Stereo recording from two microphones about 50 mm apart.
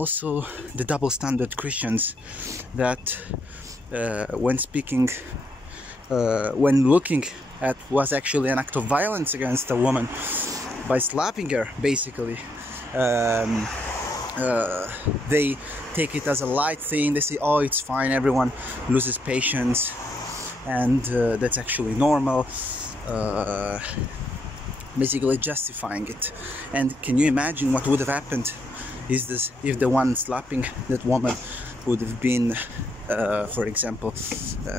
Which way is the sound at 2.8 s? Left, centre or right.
Right.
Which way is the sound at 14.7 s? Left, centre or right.
Right.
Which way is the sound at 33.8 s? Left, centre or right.
Right.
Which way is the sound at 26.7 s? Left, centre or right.
Right.